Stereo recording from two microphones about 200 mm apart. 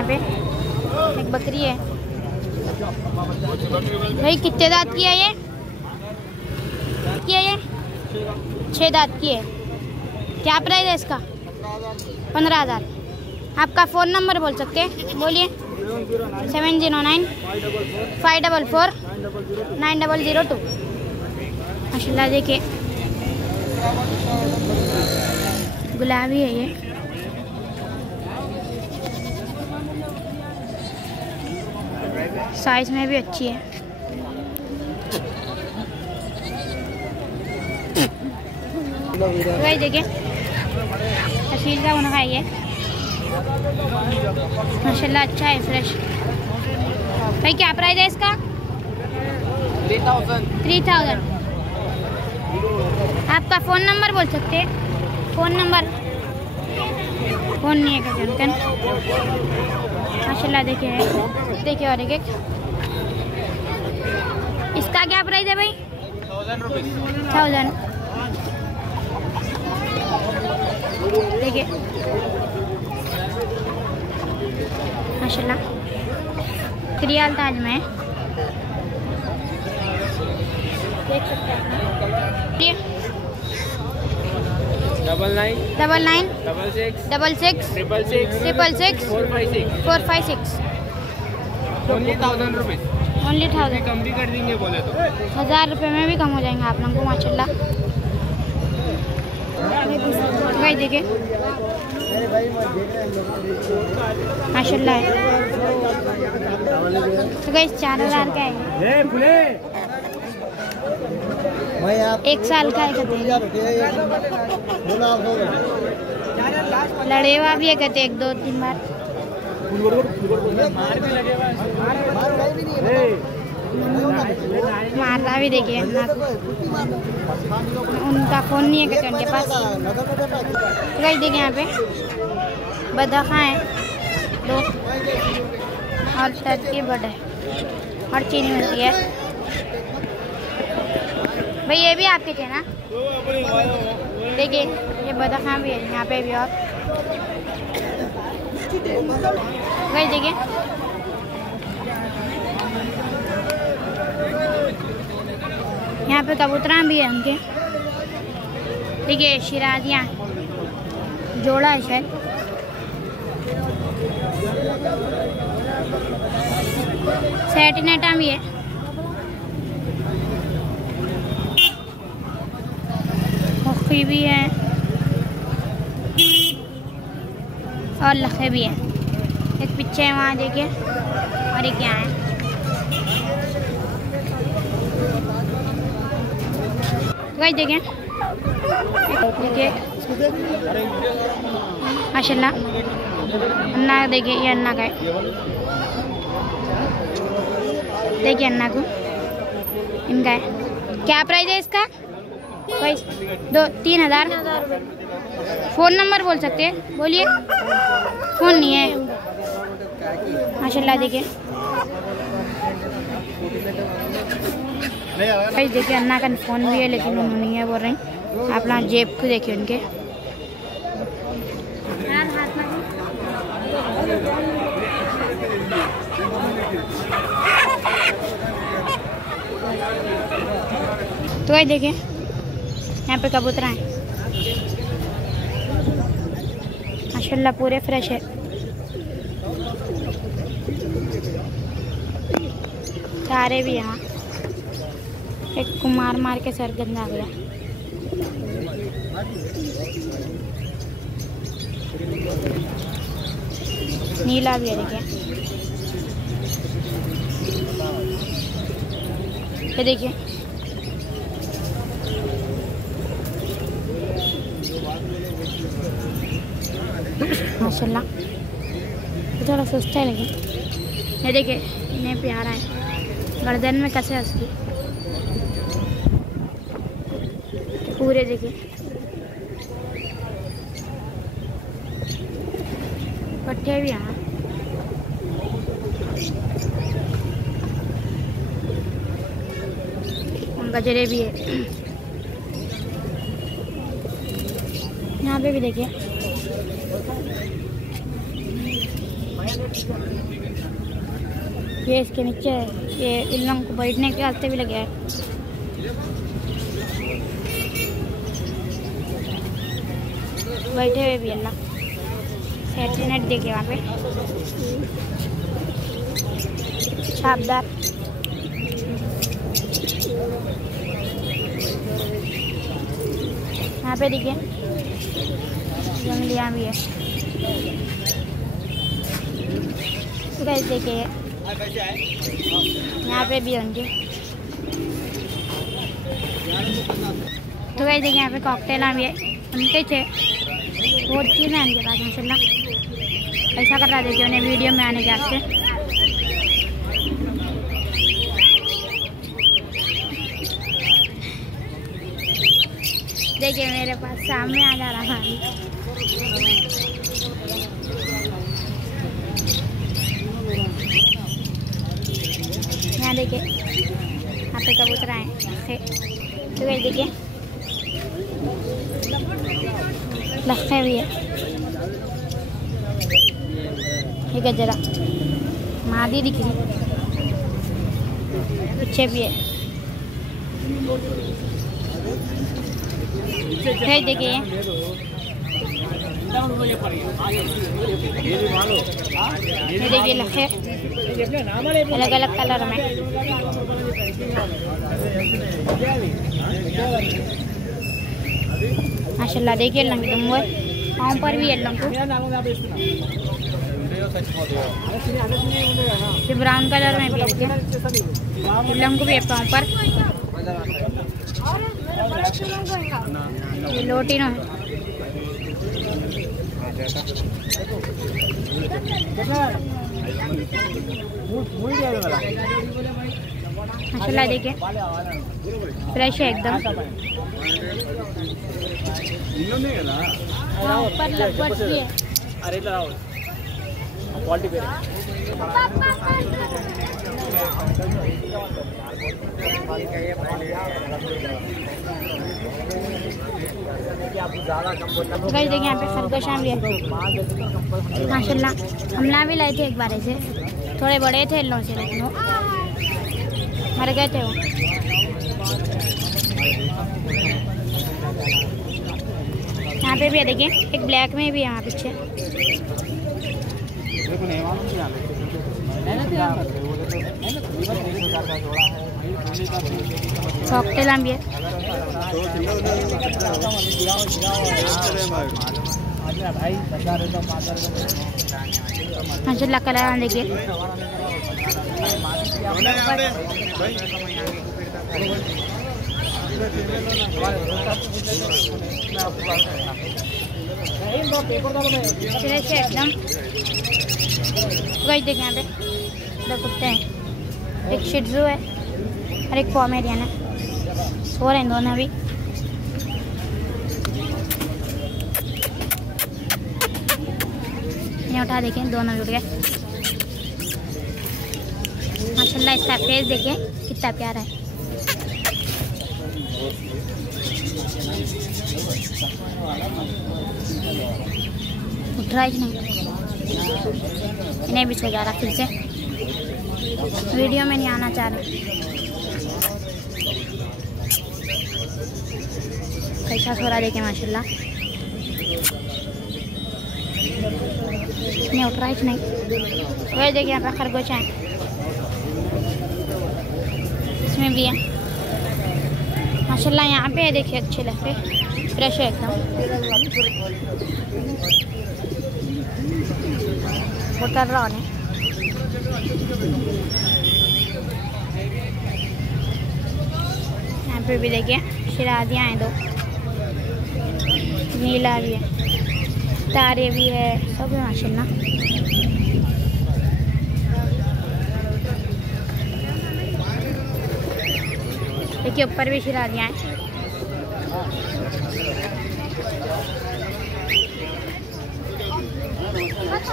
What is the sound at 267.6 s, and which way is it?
Speech, 15° right (ahead or behind).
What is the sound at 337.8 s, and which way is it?
A woman's voice, centre (ahead or behind).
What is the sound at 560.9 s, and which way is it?
Speech, centre (ahead or behind).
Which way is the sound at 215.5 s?
5° right (ahead or behind).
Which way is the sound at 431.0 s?
15° left (ahead or behind).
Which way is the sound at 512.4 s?
Centre (ahead or behind).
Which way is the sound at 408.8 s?
Centre (ahead or behind).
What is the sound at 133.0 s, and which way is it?
A woman's voice, 5° right (ahead or behind).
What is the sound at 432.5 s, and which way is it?
Speech, centre (ahead or behind).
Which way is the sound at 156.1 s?
5° right (ahead or behind).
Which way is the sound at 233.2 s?
5° right (ahead or behind).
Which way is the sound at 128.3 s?
10° right (ahead or behind).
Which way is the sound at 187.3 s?
Centre (ahead or behind).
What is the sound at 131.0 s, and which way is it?
A woman's voice, centre (ahead or behind).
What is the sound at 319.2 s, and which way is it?
Bird, 60° right (ahead or behind).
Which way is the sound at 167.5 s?
5° left (ahead or behind).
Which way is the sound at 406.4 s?
5° right (ahead or behind).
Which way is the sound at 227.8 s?
Centre (ahead or behind).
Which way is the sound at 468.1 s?
35° right (ahead or behind).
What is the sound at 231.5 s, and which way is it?
Speech, centre (ahead or behind).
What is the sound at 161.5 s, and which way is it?
Speech, 15° right (ahead or behind).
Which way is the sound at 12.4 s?
Centre (ahead or behind).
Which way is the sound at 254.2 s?
Centre (ahead or behind).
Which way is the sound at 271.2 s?
5° left (ahead or behind).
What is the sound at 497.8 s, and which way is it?
Speech, centre (ahead or behind).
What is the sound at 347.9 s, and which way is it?
Bird, 35° left (ahead or behind).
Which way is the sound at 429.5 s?
60° right (ahead or behind).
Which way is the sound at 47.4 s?
Centre (ahead or behind).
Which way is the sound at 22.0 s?
Centre (ahead or behind).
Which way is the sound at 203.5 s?
10° right (ahead or behind).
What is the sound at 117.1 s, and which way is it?
A woman's voice, centre (ahead or behind).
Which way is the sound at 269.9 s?
Centre (ahead or behind).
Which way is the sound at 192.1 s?
Centre (ahead or behind).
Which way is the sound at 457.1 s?
70° right (ahead or behind).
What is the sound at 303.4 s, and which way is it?
A woman's voice, 5° left (ahead or behind).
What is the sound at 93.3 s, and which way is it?
A woman's voice, 5° right (ahead or behind).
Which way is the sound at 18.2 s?
Centre (ahead or behind).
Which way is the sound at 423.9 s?
5° left (ahead or behind).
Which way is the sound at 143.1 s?
40° right (ahead or behind).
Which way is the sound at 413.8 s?
10° left (ahead or behind).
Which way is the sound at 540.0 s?
Centre (ahead or behind).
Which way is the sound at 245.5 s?
Centre (ahead or behind).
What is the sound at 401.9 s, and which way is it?
Speech, 50° right (ahead or behind).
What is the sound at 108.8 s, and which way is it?
Speech, 45° right (ahead or behind).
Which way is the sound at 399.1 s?
5° right (ahead or behind).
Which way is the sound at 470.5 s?
5° left (ahead or behind).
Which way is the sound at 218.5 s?
5° right (ahead or behind).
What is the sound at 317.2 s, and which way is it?
Speech, 10° right (ahead or behind).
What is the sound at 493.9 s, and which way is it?
Bird, 5° left (ahead or behind).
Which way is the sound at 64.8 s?
10° left (ahead or behind).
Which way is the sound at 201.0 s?
5° right (ahead or behind).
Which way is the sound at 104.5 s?
Centre (ahead or behind).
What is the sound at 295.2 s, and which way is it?
Speech, 5° left (ahead or behind).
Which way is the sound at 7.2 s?
5° right (ahead or behind).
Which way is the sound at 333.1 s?
5° left (ahead or behind).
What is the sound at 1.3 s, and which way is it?
Speech, centre (ahead or behind).